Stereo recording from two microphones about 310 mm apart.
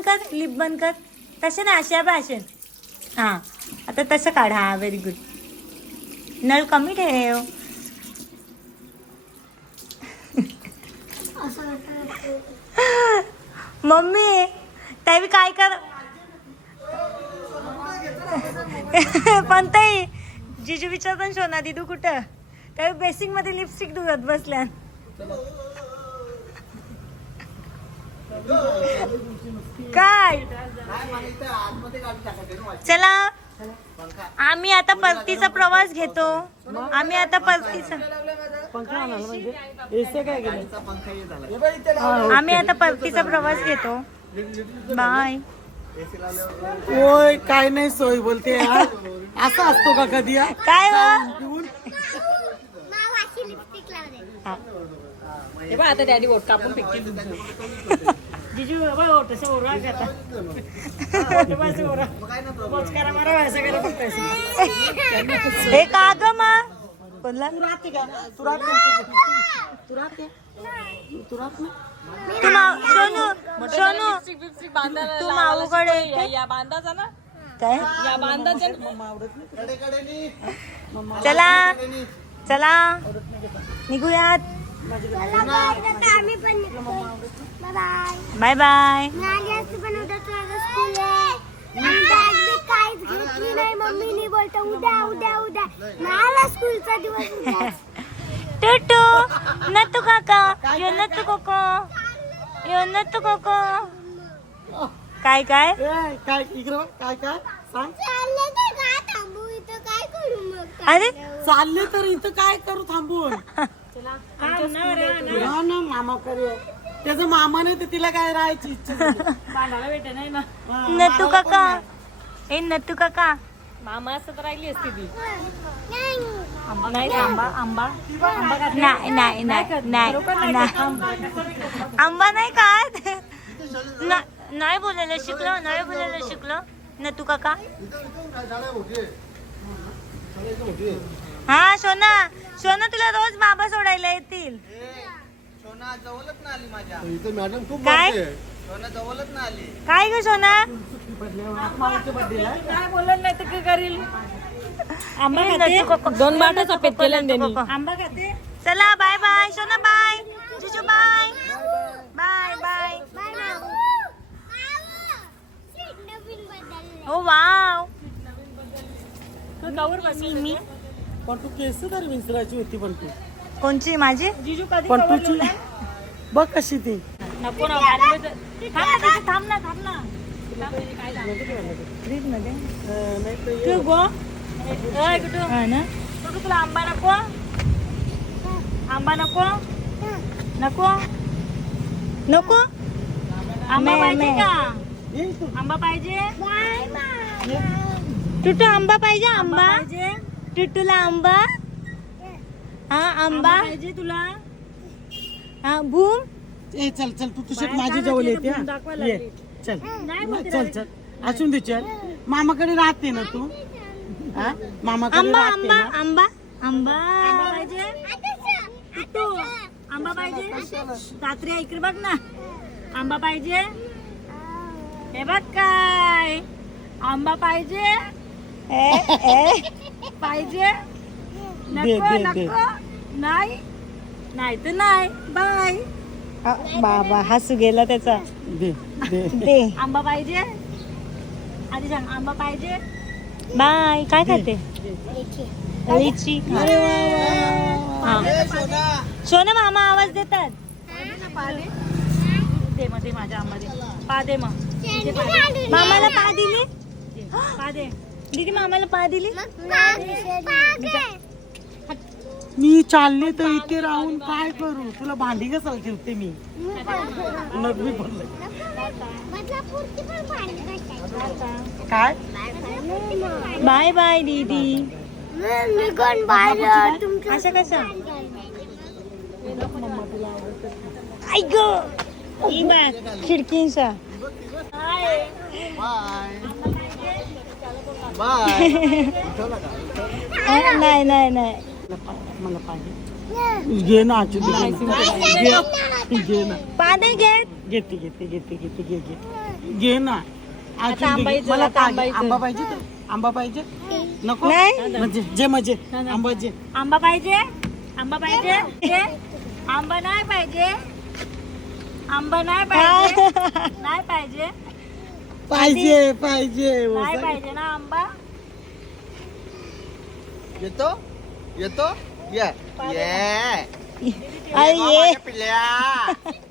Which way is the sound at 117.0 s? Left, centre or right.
Centre.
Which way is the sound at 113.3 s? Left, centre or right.
Centre.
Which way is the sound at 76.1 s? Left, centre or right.
Centre.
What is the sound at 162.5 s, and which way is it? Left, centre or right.
Child singing, centre.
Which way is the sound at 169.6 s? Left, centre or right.
Centre.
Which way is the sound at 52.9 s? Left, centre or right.
Left.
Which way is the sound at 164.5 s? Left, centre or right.
Right.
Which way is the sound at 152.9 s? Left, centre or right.
Centre.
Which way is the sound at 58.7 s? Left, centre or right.
Right.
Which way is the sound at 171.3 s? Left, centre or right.
Centre.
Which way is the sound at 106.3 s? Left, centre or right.
Centre.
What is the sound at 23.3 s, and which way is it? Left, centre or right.
Speech, centre.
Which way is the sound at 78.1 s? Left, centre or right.
Centre.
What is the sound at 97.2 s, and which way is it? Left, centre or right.
Speech, centre.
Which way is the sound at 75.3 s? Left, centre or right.
Centre.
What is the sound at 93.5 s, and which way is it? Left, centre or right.
A child's voice, centre.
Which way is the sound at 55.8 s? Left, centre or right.
Left.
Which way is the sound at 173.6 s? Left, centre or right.
Centre.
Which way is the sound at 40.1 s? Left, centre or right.
Centre.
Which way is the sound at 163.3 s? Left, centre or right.
Centre.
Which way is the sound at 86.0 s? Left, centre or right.
Left.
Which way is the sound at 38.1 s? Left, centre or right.
Right.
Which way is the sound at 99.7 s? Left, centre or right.
Centre.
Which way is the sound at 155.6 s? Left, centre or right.
Centre.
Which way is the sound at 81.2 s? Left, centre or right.
Centre.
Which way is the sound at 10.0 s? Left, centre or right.
Centre.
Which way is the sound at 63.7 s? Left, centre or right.
Centre.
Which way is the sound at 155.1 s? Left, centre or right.
Right.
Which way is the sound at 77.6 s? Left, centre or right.
Centre.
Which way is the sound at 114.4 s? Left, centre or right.
Left.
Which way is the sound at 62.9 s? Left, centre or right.
Right.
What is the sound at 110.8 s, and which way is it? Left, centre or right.
Speech, centre.